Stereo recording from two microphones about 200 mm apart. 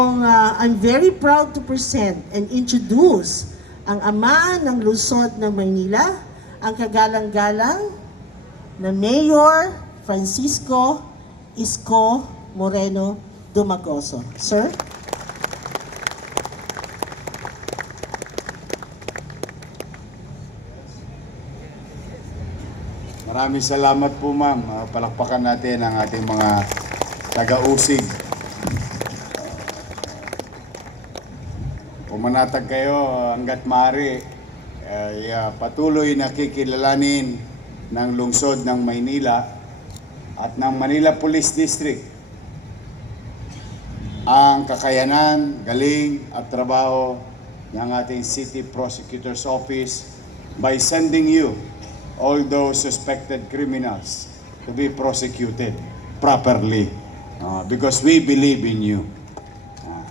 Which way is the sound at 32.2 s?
35° left (ahead or behind).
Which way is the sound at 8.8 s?
Centre (ahead or behind).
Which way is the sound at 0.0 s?
55° right (ahead or behind).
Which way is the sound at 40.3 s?
35° left (ahead or behind).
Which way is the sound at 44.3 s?
35° left (ahead or behind).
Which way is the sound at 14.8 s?
35° right (ahead or behind).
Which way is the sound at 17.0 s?
30° right (ahead or behind).